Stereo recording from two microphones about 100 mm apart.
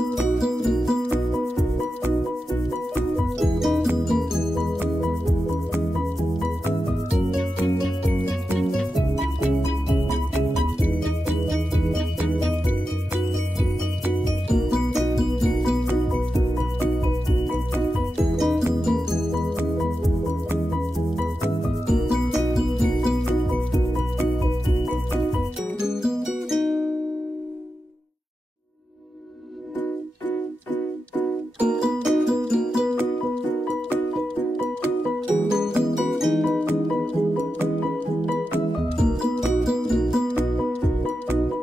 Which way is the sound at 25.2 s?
Centre (ahead or behind).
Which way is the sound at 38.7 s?
5° right (ahead or behind).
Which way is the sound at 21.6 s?
Centre (ahead or behind).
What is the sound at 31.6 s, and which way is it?
Music, 5° right (ahead or behind).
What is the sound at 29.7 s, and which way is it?
Music, 15° left (ahead or behind).